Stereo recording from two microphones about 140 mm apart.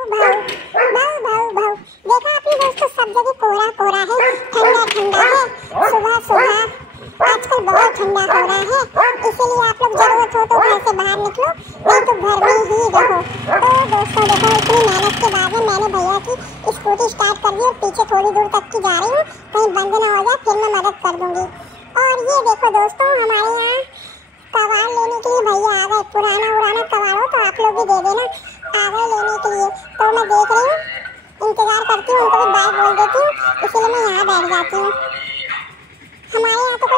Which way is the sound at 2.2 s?
30° right (ahead or behind).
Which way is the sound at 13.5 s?
30° right (ahead or behind).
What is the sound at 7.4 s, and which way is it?
Bow-wow, 25° right (ahead or behind).